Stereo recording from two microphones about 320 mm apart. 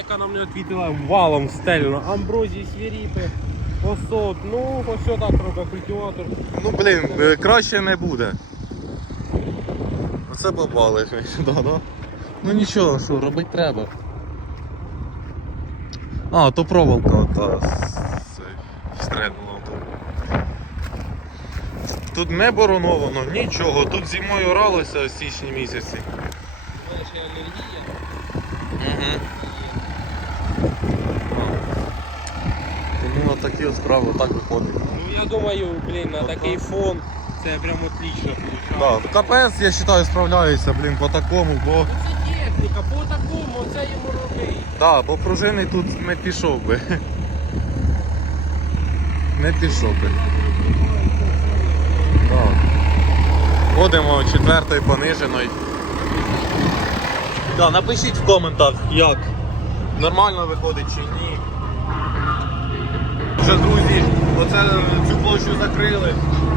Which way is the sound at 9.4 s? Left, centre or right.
Centre.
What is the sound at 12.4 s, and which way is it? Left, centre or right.
Speech, centre.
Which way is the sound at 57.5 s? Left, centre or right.
Centre.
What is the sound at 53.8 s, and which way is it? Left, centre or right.
Speech, centre.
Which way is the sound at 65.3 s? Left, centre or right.
Centre.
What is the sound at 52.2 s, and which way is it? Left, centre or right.
Vehicle, left.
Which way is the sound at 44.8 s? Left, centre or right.
Centre.